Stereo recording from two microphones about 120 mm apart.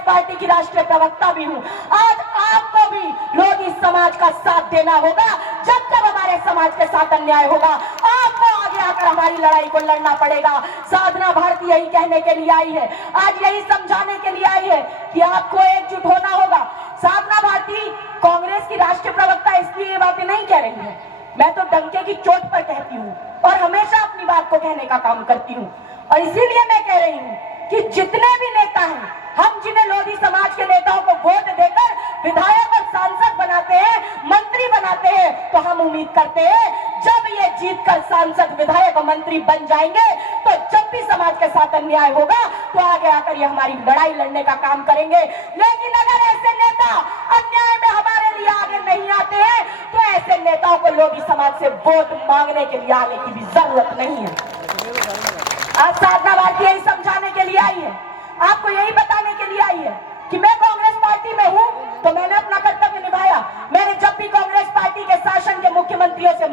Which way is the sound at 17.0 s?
20° right (ahead or behind).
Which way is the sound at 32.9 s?
20° right (ahead or behind).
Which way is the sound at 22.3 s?
20° right (ahead or behind).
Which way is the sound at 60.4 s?
20° right (ahead or behind).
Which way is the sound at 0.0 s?
25° right (ahead or behind).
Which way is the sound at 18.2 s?
25° right (ahead or behind).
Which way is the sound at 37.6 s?
25° right (ahead or behind).